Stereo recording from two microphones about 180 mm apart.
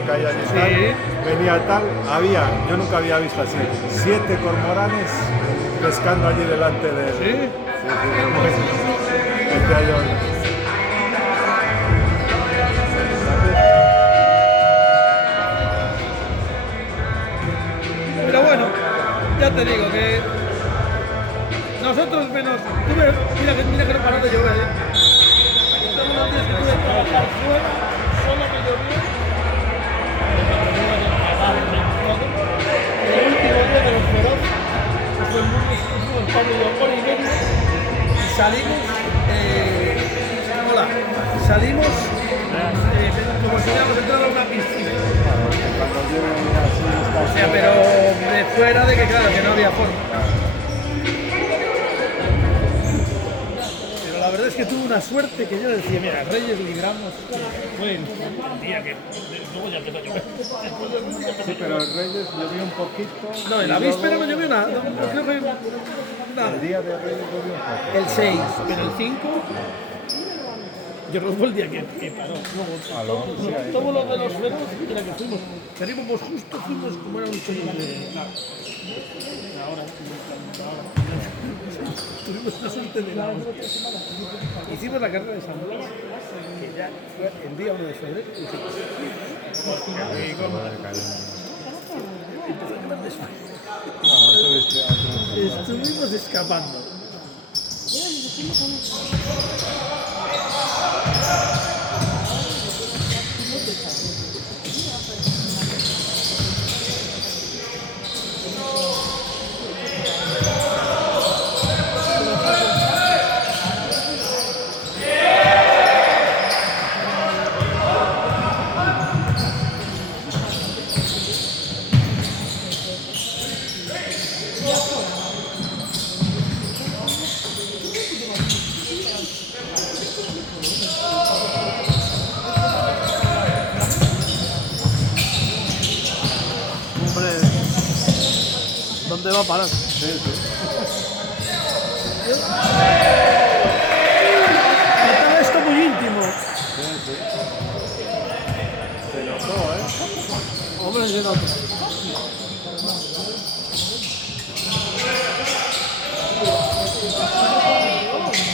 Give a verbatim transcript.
Sí. Venía tal, había, yo nunca había visto así, siete cormoranes pescando allí delante de él. ¿Sí? Sí, sí, decía yo. Pero bueno, ya te digo que nosotros menos, tuve, mira que mira que no paró de llover, ¿eh? Todos los días que tuve que trabajar fuera, solo me llovió. El último día de los feroz, que fue el mundo, estuvo el cambio de hora y media, y salimos, eh, hola, salimos eh, como si hubiéramos entrado a una piscina. O sea, pero de fuera de que claro, que no había forma. Pero la verdad es que tuve una suerte que yo decía, mira, Reyes libramos, fue el día que luego ya empezó a llover. Sí, pero el Reyes llovió un poquito. No, en la víspera no llovió nada, no, creo que nada. El día de Reyes llovió un poco. El seis, pero el cinco... Yo creo que fue el día que, que paró. Luego, ah, todo, no, sí, todo lo de los feroz, era que fuimos, salimos justo, fuimos como era un sueño de ahora, tuvimos la suerte de la otra semana. Hicimos la carrera de San Blas, que ya fue el día uno de febrero, y hicimos. Estuvimos escapando. ¿Dónde va a parar? Sí, sí. Estaba esto muy íntimo. Sí, sí. Se notó, ¿eh? Hombre, se notó.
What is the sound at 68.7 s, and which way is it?
Speech, 55° left (ahead or behind).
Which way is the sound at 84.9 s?
70° left (ahead or behind).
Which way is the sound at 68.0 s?
75° left (ahead or behind).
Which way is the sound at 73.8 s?
35° left (ahead or behind).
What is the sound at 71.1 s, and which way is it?
Speech, 50° left (ahead or behind).